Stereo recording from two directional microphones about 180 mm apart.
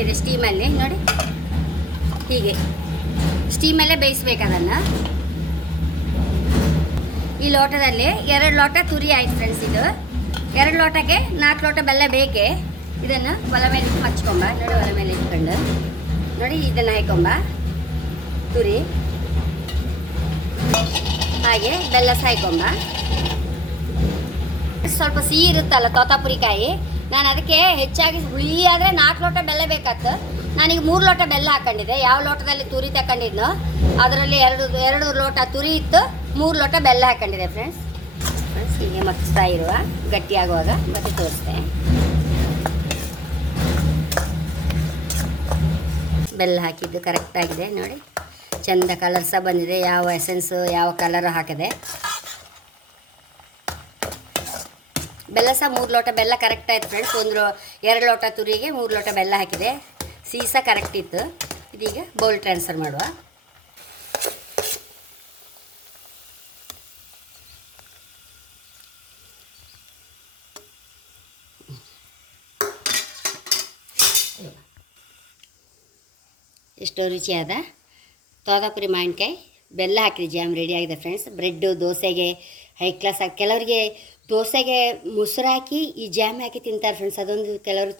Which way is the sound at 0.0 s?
55° right (ahead or behind).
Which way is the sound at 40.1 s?
35° right (ahead or behind).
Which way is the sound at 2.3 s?
55° right (ahead or behind).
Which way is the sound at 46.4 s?
55° right (ahead or behind).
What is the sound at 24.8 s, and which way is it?
A woman's voice, 25° right (ahead or behind).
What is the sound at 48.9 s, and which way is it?
A woman's voice, 55° right (ahead or behind).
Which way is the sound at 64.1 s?
65° right (ahead or behind).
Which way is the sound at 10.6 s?
60° right (ahead or behind).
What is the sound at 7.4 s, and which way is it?
A woman's voice, 55° right (ahead or behind).